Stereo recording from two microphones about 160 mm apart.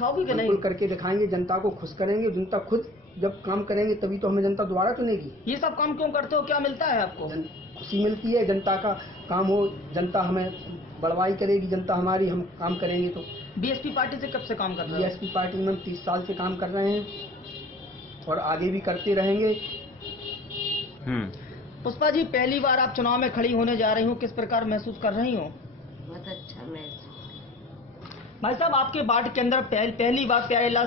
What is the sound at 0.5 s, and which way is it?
Speech, 20° right (ahead or behind).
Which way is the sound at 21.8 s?
65° left (ahead or behind).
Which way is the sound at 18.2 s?
20° right (ahead or behind).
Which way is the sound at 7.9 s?
20° right (ahead or behind).